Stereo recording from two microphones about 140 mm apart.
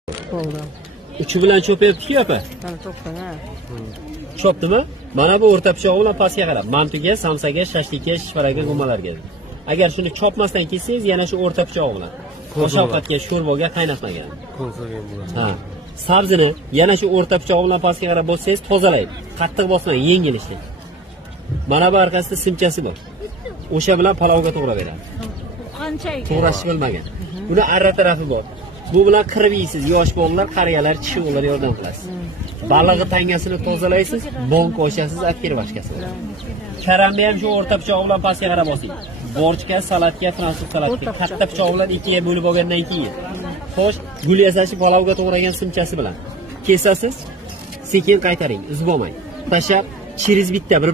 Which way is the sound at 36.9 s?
55° right (ahead or behind).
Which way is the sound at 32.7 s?
80° right.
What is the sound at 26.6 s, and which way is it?
A man's voice, 70° right (ahead or behind).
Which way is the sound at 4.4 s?
50° right (ahead or behind).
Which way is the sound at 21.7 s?
55° right (ahead or behind).